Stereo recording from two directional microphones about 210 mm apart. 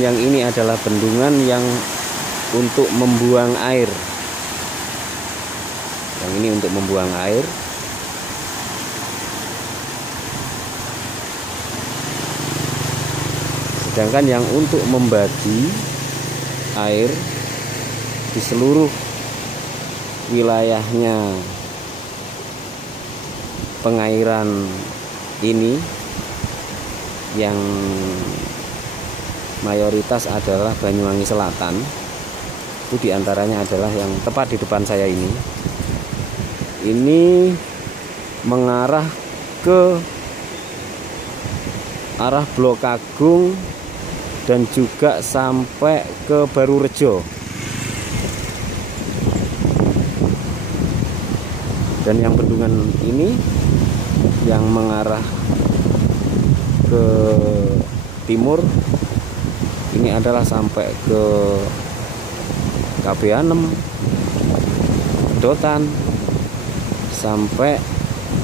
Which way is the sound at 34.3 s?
15° right (ahead or behind).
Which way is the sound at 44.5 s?
20° right (ahead or behind).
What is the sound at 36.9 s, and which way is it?
Speech, 15° right (ahead or behind).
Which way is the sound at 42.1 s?
20° right (ahead or behind).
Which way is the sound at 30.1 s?
15° right (ahead or behind).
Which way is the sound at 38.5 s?
15° right (ahead or behind).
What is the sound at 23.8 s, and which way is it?
Speech, 20° right (ahead or behind).